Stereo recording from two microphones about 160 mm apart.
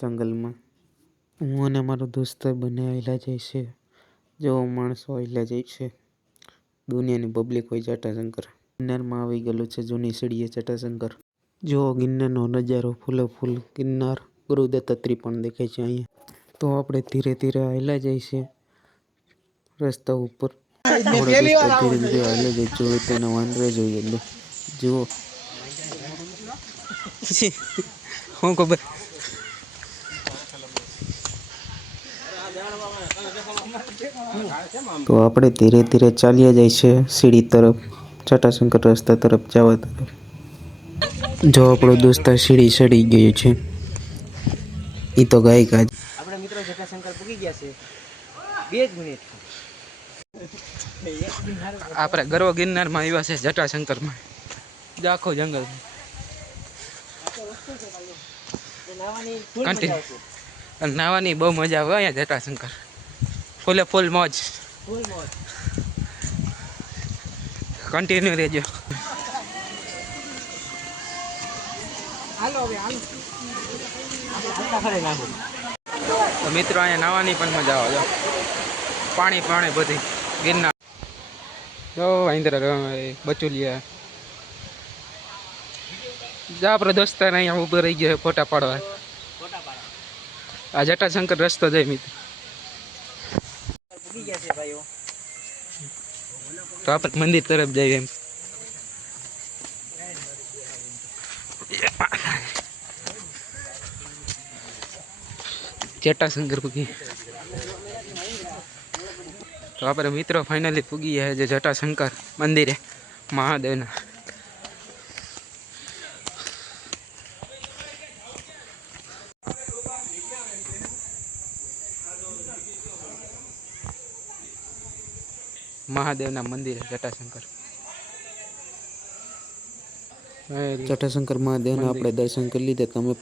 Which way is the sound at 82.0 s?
15° left (ahead or behind).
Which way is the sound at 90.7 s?
20° left (ahead or behind).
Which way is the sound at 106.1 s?
30° left (ahead or behind).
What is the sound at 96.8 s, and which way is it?
Speech, 30° left (ahead or behind).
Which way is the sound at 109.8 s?
5° left (ahead or behind).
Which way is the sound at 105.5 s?
50° left (ahead or behind).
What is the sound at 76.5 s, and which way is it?
Speech, centre (ahead or behind).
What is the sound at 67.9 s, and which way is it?
Speech, centre (ahead or behind).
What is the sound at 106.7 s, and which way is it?
Speech, 15° left (ahead or behind).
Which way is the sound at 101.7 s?
10° left (ahead or behind).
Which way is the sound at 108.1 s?
5° right (ahead or behind).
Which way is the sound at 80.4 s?
15° right (ahead or behind).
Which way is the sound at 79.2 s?
15° left (ahead or behind).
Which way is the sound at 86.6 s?
5° left (ahead or behind).